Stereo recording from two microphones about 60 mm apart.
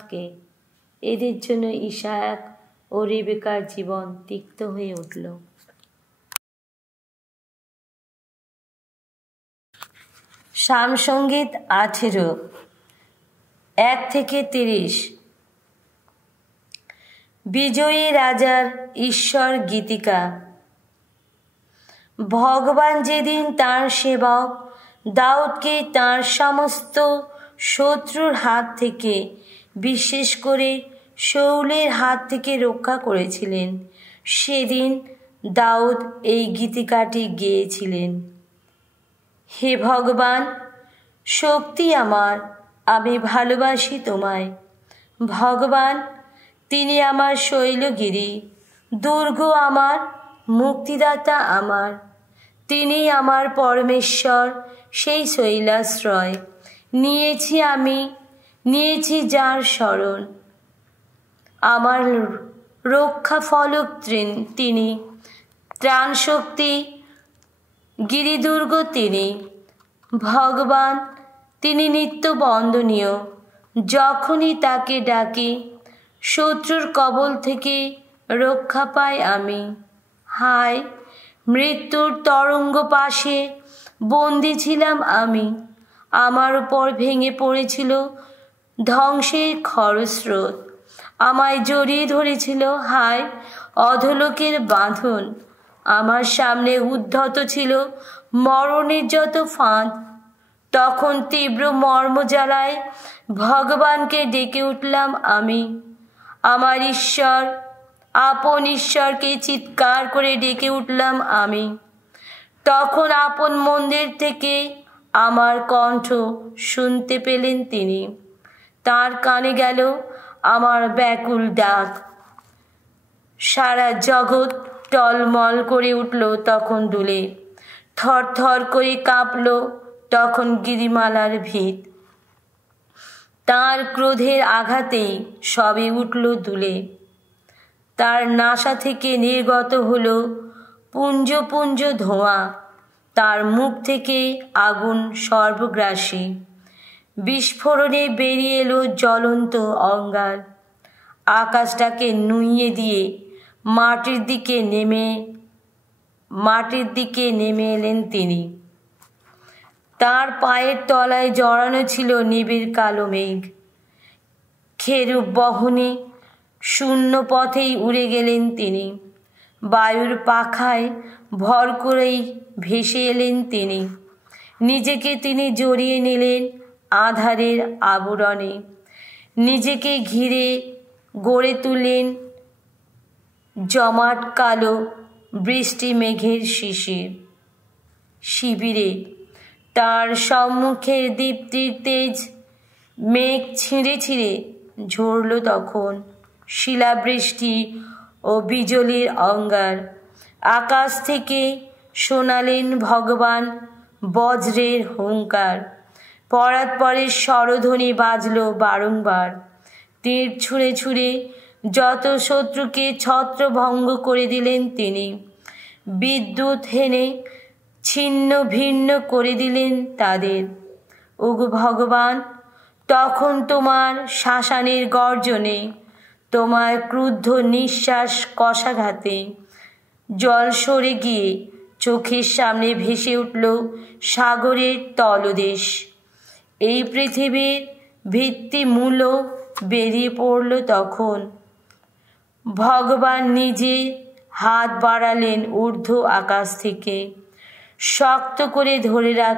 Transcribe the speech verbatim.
কে। এদের জন্য ইসাক ও রেবেকার জীবন তিক্ত হয়ে উঠল। সামসঙ্গীত আঠেরো এক থেকে তিরিশ। বিজয়ী রাজার ঈশ্বর গীতিকা। ভগবান যেদিন তাঁর সেবক দাউদকে তাঁর সমস্ত শত্রুর হাত থেকে, বিশেষ করে শৌলের হাত থেকে রক্ষা করেছিলেন, সেদিন দাউদ এই গীতিকাটি গেয়েছিলেন। হে ভগবান, শক্তি আমার, আমি ভালোবাসি তোমায়। ভগবান, তিনি আমার শৈলগিরি, দুর্গ আমার, মুক্তিদাতা আমার। তিনি আমার পরমেশ্বর, সেই শৈলাশ্রয়। নিয়েছি আমি, নিয়েছি যার শরণ। আমার রক্ষা ফলক তিনি, ত্রাণ শক্তি গিরিদুর্গ তিনি। ভগবান, তিনি নিত্য বন্দনীয়। যখনই তাকে ডাকি, শত্রুর কবল থেকে রক্ষা পাই আমি। হায়, মৃত্যুর তরঙ্গ পাশে বন্দী ছিলাম আমি। আমার উপর ভেঙে পড়েছিল ধ্বংসের খরস্রোত, আমায় জড়িয়ে ধরেছিল হায় অধলোকের বাঁধন। আমার সামনে উদ্ধত ছিল মরণের যত ফাঁদ। তখন তীব্র মর্মজ্বালায় ভগবানকে ডেকে উঠলাম আমি। আমার ঈশ্বর, আপন ঈশ্বরকে চিৎকার করে ডেকে উঠলাম আমি। তখন আপন মন্দির থেকে আমার কণ্ঠ শুনতে পেলেন তিনি। তার কানে গেল আমার ব্যাকুল ডাক। সারা জগৎ টলমল করে উঠল তখন দুলে, থর থর করে কাঁপল তখন গিরিমালার ভিত। তার ক্রোধের আঘাতেই সবে উঠল দুলে। তার নাসা থেকে নির্গত হলো পুঞ্জ পুঞ্জ ধোঁয়া। তার মুখ থেকে আগুন সর্বগ্রাসী। বিস্ফোরণে বেরিয়ে এলো জ্বলন্ত অঙ্গার। আকাশটাকে নুইয়ে দিয়ে মাটির দিকে নেমে মাটির দিকে নেমে এলেন তিনি। তার পায়ের তলায় জড়ানো ছিল নিবিড় কালো মেঘ। খেরুব বহনে শূন্য পথেই উড়ে গেলেন তিনি। বায়ুর পাখায় ভর করেই ভেসে এলেন তিনি। নিজেকে তিনি জড়িয়ে নিলেন আধারের আবরণে। নিজেকে ঘিরে গড়ে তুললেন জমাট কালো বৃষ্টি মেঘের শিশির শিবিরে। তার সম্মুখের দীপ্তির তেজ মেঘ ছিঁড়ে ছিঁড়ে ঝরল তখন শিলাবৃষ্টি ও বিজলির অঙ্গার। আকাশ থেকে শোনালেন ভগবান বজ্রের হুঙ্কার। পরাৎপরের স্বরধ্বনি বাজল বারংবার। তীর ছুঁড়ে ছুঁড়ে যত শত্রুকে ছত্রভঙ্গ করে দিলেন তিনি। বিদ্যুৎ হেনে ছিন্ন ভিন্ন করে দিলেন তাদের। ওগো ভগবান, তখন তোমার শ্মশানের গর্জনে, তোমার ক্রুদ্ধ নিঃশ্বাস কষাঘাতে জল সরে গিয়ে চোখের সামনে ভেসে উঠল সাগরের তলদেশ। এই পৃথিবীর ভিত্তিমূল বেরিয়ে পড়ল তখন। ভগবান নিজে হাত বাড়ালেন ঊর্ধ্ব আকাশ থেকে, শক্ত করে ধরে রাখ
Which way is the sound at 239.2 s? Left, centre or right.
Left.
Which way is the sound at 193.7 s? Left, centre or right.
Centre.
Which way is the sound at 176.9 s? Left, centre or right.
Centre.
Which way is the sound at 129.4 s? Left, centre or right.
Left.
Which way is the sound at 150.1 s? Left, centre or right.
Left.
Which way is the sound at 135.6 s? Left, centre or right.
Left.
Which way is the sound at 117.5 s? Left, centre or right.
Centre.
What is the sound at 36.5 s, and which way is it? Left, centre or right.
A woman's voice, centre.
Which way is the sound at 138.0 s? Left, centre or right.
Left.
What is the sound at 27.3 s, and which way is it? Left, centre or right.
Mantra, centre.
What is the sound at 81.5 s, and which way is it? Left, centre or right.
A woman's voice, centre.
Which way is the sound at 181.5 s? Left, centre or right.
Centre.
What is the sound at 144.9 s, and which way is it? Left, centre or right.
Mantra, centre.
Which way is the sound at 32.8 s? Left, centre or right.
Centre.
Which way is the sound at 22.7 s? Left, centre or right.
Centre.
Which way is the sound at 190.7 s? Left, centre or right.
Centre.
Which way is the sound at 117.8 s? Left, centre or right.
Left.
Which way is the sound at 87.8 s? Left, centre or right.
Left.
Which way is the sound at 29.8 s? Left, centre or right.
Centre.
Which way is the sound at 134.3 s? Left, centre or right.
Left.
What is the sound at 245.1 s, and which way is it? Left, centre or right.
Speech, left.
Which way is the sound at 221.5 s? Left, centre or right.
Centre.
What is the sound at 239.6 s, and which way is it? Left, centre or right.
Speech, left.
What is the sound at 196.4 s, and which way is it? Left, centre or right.
Speech, centre.